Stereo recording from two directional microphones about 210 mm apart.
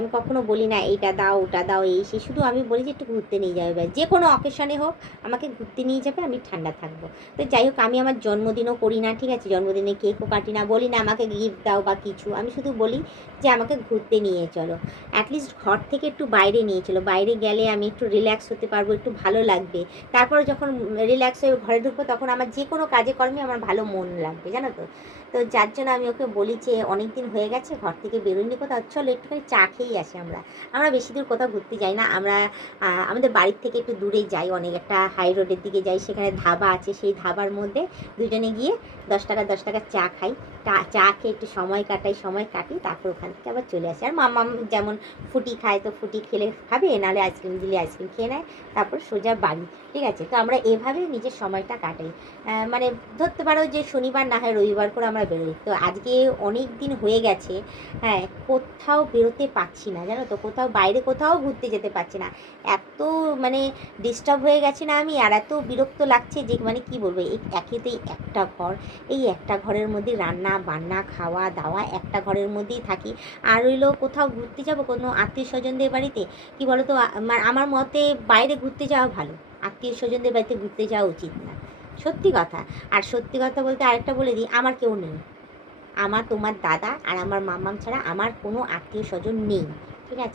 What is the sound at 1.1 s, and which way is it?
A woman's voice, 20° right (ahead or behind).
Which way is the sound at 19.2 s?
20° right (ahead or behind).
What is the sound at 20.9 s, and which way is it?
A woman's voice, 15° right (ahead or behind).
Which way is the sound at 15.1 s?
20° right (ahead or behind).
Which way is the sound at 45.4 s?
15° right (ahead or behind).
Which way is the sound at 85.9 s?
20° right (ahead or behind).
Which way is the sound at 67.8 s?
20° right (ahead or behind).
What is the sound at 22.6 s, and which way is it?
A woman's voice, 15° right (ahead or behind).